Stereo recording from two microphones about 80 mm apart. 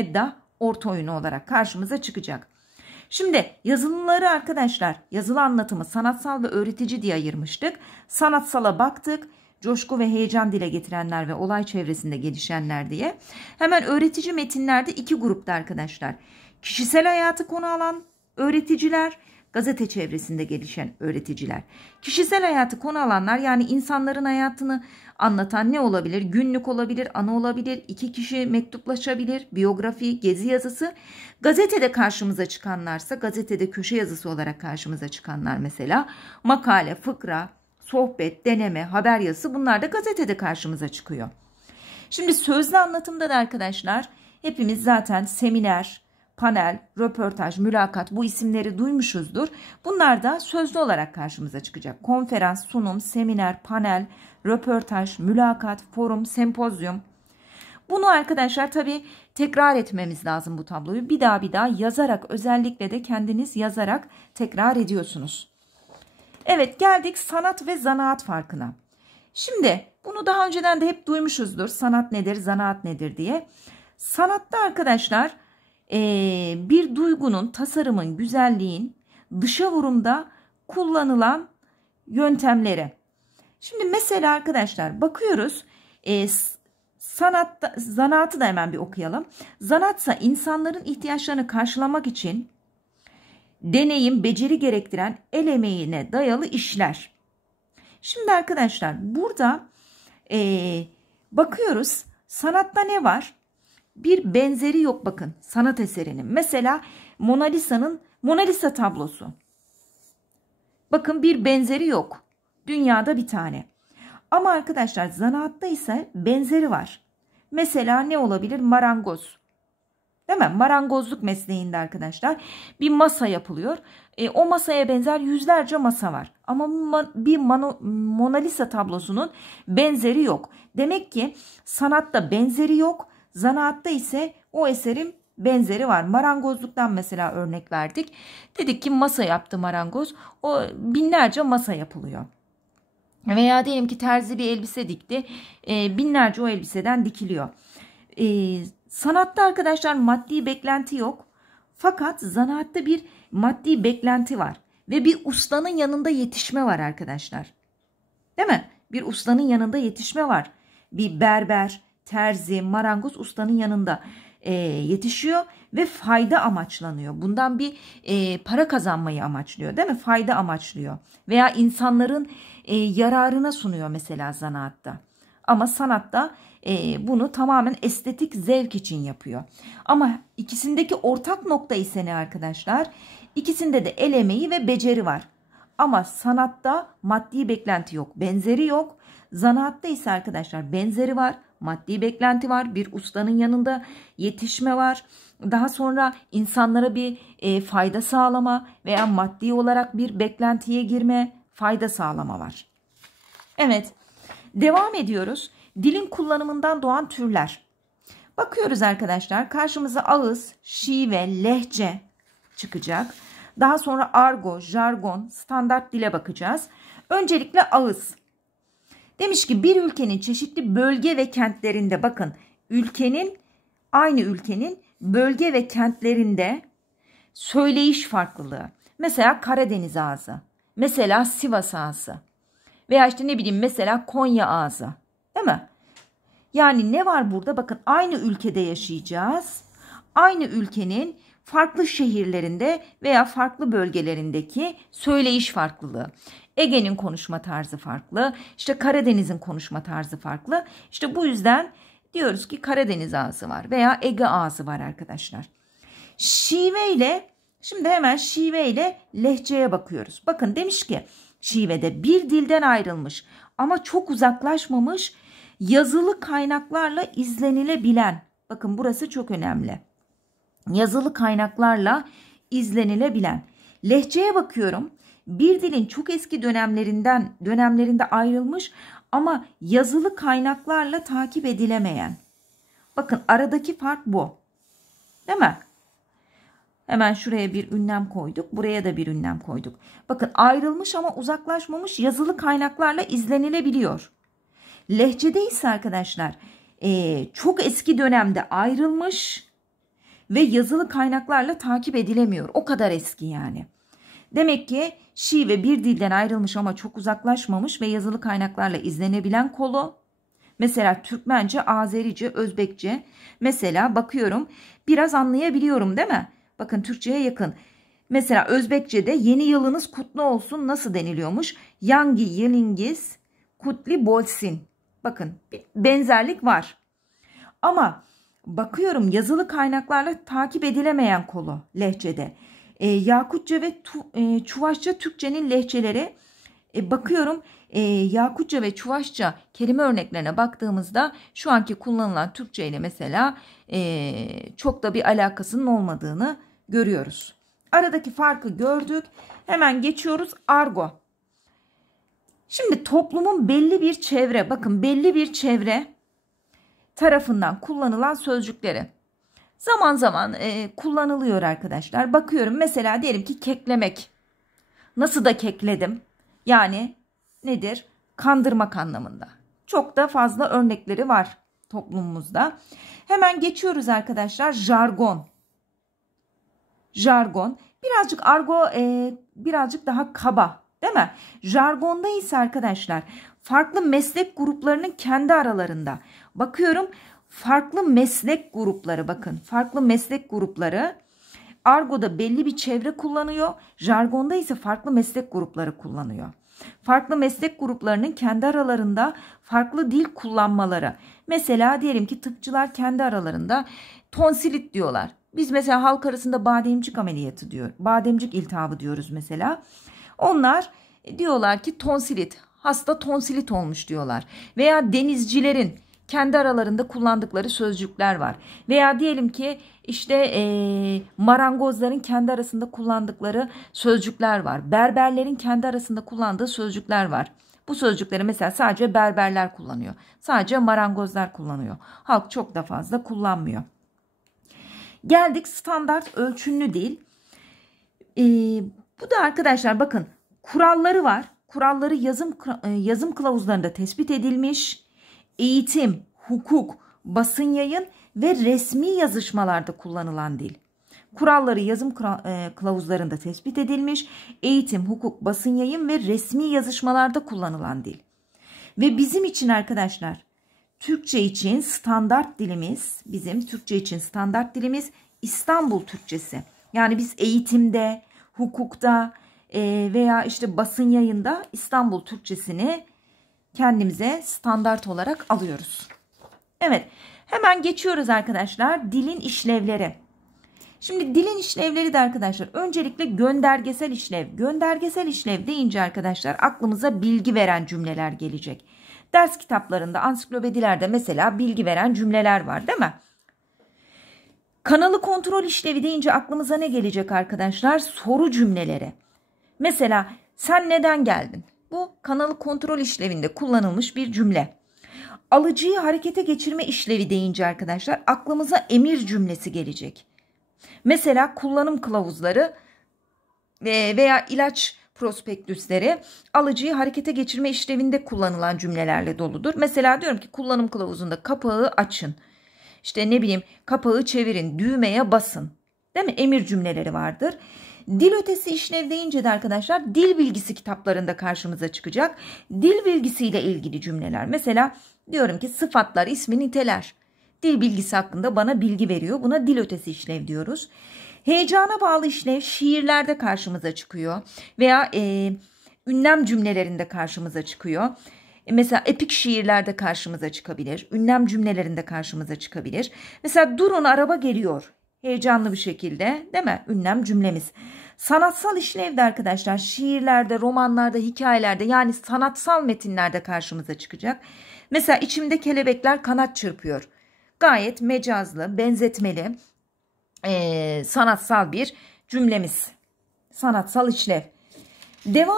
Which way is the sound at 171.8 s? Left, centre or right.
Right.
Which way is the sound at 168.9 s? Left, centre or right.
Right.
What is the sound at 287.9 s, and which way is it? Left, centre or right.
Speech, centre.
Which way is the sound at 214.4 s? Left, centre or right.
Right.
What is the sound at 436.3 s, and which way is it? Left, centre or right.
A woman's voice, right.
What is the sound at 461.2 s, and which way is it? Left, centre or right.
Speech, right.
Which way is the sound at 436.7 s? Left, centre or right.
Centre.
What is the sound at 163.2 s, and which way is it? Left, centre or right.
Speech, right.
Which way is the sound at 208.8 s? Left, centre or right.
Right.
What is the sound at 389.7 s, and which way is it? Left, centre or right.
A woman's voice, centre.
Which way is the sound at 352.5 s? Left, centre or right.
Right.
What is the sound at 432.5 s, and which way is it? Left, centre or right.
A woman's voice, right.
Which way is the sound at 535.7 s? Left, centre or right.
Centre.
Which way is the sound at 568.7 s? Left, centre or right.
Left.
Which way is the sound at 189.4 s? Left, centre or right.
Right.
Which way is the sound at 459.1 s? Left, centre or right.
Right.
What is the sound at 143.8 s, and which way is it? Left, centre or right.
A woman's voice, centre.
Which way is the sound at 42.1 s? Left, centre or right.
Right.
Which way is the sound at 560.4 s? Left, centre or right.
Centre.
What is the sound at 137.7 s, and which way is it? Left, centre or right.
A woman's voice, centre.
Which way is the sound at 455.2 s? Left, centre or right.
Right.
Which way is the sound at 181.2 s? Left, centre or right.
Right.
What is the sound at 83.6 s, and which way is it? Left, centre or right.
A woman's voice, right.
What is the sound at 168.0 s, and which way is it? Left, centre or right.
Speech, centre.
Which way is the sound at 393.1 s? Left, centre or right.
Right.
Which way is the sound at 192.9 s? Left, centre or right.
Right.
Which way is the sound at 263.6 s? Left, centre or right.
Centre.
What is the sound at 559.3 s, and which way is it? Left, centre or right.
Speech, right.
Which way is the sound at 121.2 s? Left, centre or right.
Right.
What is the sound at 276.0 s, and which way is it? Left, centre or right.
A woman's voice, centre.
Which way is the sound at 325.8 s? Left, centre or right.
Left.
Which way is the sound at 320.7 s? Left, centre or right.
Centre.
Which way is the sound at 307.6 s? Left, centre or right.
Right.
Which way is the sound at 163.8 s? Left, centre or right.
Centre.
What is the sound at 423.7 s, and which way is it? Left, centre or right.
Speech, centre.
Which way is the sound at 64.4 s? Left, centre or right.
Right.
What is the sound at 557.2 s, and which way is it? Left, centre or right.
Speech, right.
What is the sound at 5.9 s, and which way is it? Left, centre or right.
Speech, centre.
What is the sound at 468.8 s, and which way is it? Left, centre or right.
A woman's voice, right.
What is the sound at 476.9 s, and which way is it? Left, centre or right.
A woman's voice, centre.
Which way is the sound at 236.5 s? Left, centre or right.
Right.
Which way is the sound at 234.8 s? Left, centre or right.
Right.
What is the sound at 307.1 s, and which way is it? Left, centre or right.
A woman's voice, right.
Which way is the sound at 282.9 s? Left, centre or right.
Centre.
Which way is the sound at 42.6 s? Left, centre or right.
Right.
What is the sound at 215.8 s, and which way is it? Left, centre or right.
Speech, centre.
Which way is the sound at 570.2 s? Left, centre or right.
Centre.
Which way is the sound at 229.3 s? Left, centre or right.
Right.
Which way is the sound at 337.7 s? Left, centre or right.
Right.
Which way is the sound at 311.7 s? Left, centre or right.
Centre.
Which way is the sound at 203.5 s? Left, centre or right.
Right.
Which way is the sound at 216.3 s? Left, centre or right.
Right.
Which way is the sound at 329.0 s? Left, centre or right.
Right.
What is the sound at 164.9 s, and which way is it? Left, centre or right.
Speech, right.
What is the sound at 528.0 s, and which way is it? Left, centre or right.
Speech, right.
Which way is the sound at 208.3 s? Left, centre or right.
Right.